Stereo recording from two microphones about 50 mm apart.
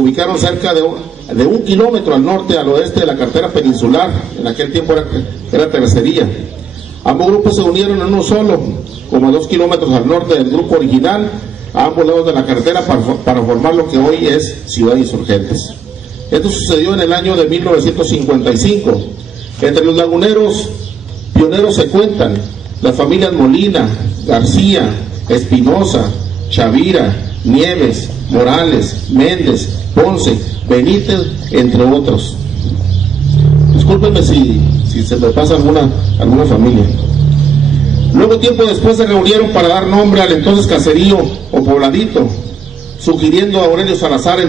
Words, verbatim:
Ubicaron cerca de un, de un kilómetro al norte, al oeste de la carretera peninsular. En aquel tiempo era, era tercería. Ambos grupos se unieron en uno solo, como a dos kilómetros al norte del grupo original, a ambos lados de la carretera, para, para formar lo que hoy es Ciudad Insurgentes. Esto sucedió en el año de mil novecientos cincuenta y cinco. Entre los laguneros pioneros se cuentan las familias Molina, García, Espinosa, Chavira, Nieves, Morales, Méndez, Ponce, Benítez, entre otros. Discúlpenme si, si se me pasa alguna, alguna familia. Luego, tiempo después, se reunieron para dar nombre al entonces caserío o pobladito, sugiriendo a Aurelio Salazar el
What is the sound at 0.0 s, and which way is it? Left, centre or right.
A man's voice, centre.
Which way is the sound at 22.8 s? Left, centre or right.
Centre.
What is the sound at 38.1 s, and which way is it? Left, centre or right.
A man's voice, centre.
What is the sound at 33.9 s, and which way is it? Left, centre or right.
A man's voice, centre.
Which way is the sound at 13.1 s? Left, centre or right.
Centre.